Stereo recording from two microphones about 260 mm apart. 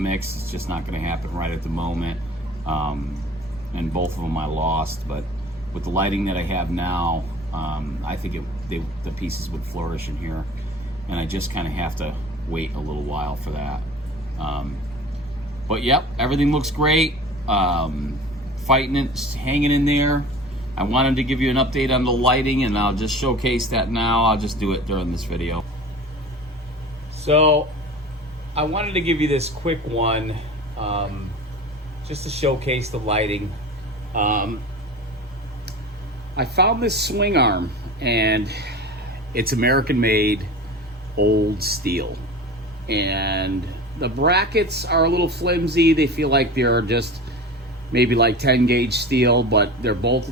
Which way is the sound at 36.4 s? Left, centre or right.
Right.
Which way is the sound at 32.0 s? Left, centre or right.
Right.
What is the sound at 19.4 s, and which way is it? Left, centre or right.
Speech, left.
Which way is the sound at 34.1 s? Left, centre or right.
Right.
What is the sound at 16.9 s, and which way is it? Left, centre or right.
Speech, centre.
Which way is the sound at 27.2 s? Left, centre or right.
Right.